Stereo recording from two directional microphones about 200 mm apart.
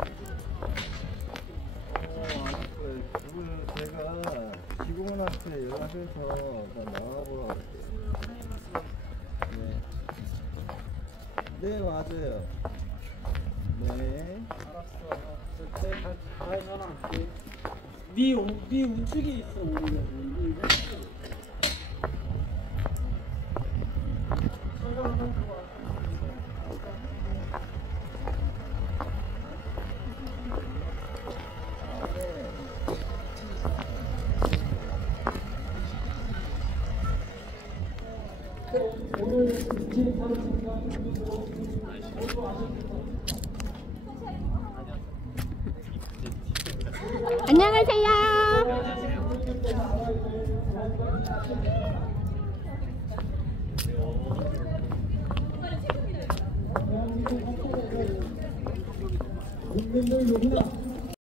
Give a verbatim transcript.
제가 직원한테 연락해서 나와보라고 했어요. 네. 네, 맞아요. 네. 알았어. 내가 잘 전화할게. 네, 네 우측에 있어, 우리가. 오늘 진입하는 순간 모두 안녕하세요. 국민들 용납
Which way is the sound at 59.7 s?
35° left (ahead or behind).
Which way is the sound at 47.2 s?
Centre (ahead or behind).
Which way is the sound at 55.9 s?
5° right (ahead or behind).